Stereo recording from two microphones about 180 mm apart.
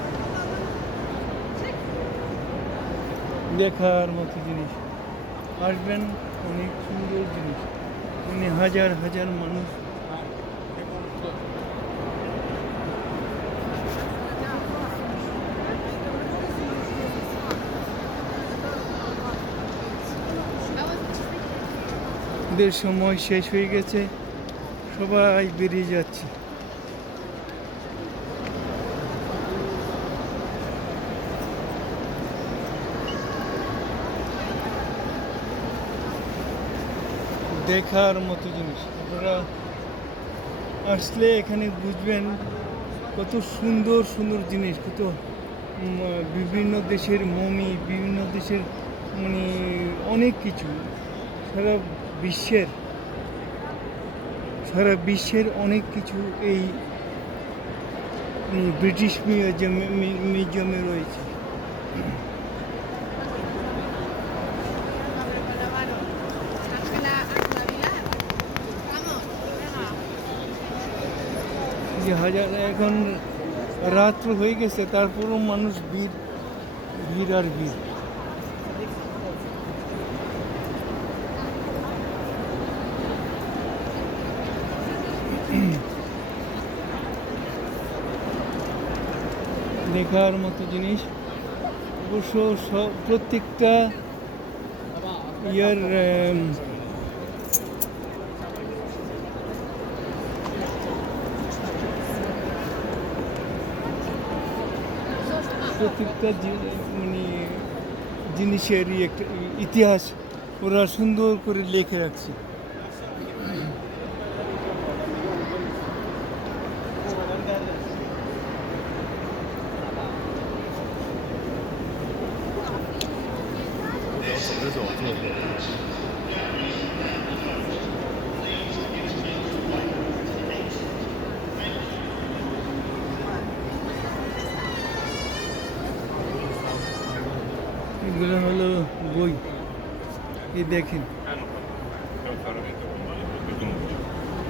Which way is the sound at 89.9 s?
40° right (ahead or behind).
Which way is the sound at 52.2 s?
55° right (ahead or behind).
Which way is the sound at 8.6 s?
70° right (ahead or behind).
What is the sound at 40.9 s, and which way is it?
Speech, 45° right (ahead or behind).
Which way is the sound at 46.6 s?
60° right (ahead or behind).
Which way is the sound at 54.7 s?
55° right (ahead or behind).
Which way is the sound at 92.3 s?
40° right (ahead or behind).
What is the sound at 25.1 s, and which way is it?
Speech, 60° right (ahead or behind).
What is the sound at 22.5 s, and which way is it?
Speech, 60° right (ahead or behind).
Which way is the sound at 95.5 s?
50° right (ahead or behind).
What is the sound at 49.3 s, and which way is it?
Speech, 50° right (ahead or behind).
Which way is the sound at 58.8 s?
55° right (ahead or behind).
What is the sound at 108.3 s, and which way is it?
Speech, 45° right (ahead or behind).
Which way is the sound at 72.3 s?
45° right (ahead or behind).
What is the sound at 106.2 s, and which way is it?
Speech, 40° right (ahead or behind).